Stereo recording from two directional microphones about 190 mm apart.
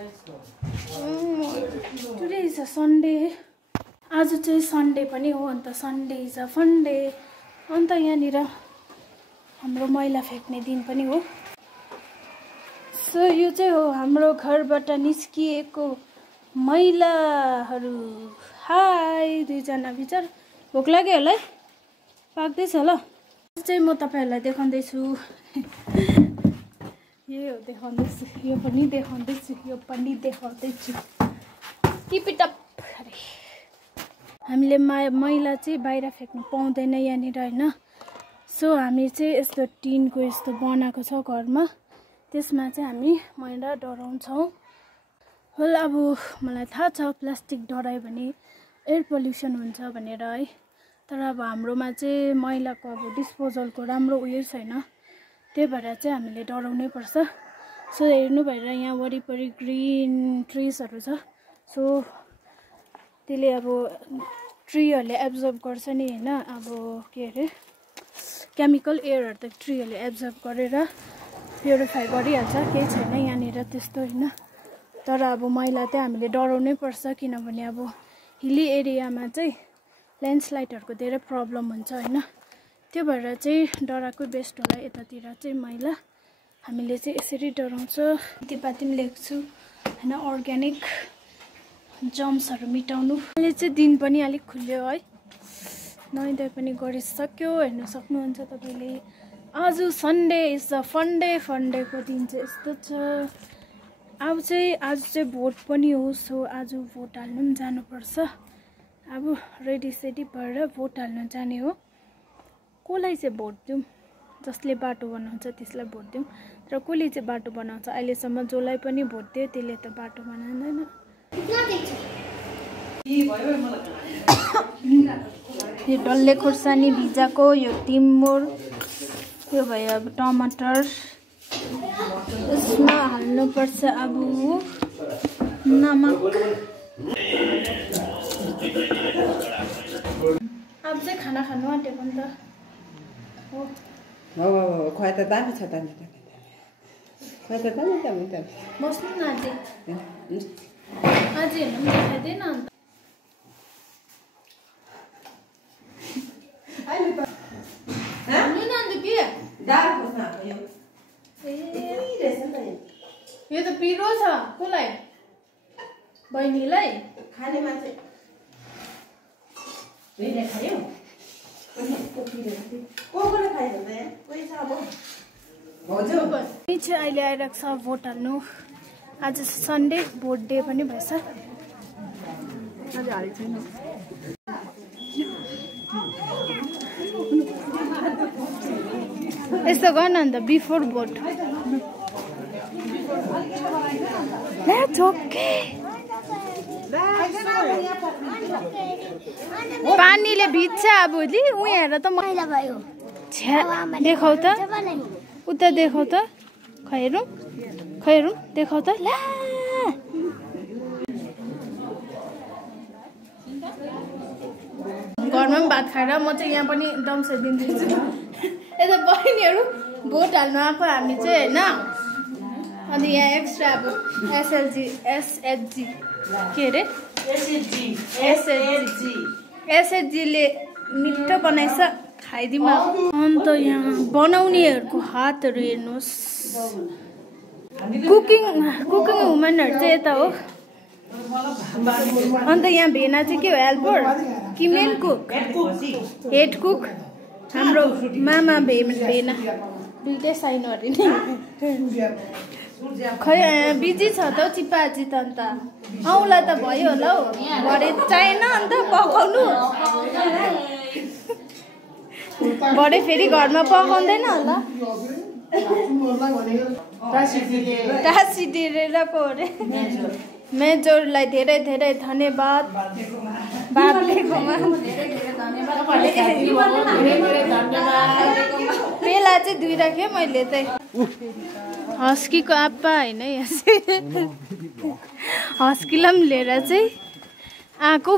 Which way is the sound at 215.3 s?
Centre (ahead or behind).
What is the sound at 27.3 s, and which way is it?
Speech, 10° left (ahead or behind).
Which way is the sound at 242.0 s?
10° left (ahead or behind).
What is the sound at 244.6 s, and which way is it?
A woman's voice, 15° left (ahead or behind).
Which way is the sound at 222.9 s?
40° right (ahead or behind).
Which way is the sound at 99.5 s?
Centre (ahead or behind).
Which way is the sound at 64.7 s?
10° right (ahead or behind).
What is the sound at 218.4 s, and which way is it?
A woman's voice, 35° right (ahead or behind).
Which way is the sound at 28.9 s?
10° left (ahead or behind).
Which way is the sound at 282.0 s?
5° left (ahead or behind).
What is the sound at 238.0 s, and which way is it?
A woman's voice, 15° left (ahead or behind).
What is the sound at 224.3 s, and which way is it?
A woman's voice, 15° right (ahead or behind).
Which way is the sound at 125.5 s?
5° left (ahead or behind).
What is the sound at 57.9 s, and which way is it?
Speech, 30° right (ahead or behind).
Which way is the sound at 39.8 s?
30° right (ahead or behind).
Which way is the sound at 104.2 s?
5° left (ahead or behind).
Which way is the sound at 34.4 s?
Centre (ahead or behind).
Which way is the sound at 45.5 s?
Centre (ahead or behind).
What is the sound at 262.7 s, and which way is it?
A woman's voice, 5° left (ahead or behind).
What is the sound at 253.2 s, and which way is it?
A woman's voice, 10° left (ahead or behind).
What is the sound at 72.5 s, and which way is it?
Speech, 15° right (ahead or behind).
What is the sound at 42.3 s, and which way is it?
A woman's voice, 10° right (ahead or behind).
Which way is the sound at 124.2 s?
15° left (ahead or behind).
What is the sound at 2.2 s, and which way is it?
A woman's voice, centre (ahead or behind).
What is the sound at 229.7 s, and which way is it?
A woman's voice, centre (ahead or behind).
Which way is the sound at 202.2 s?
Centre (ahead or behind).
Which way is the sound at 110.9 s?
5° left (ahead or behind).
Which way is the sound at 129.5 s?
10° left (ahead or behind).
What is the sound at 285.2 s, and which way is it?
A woman's voice, 10° left (ahead or behind).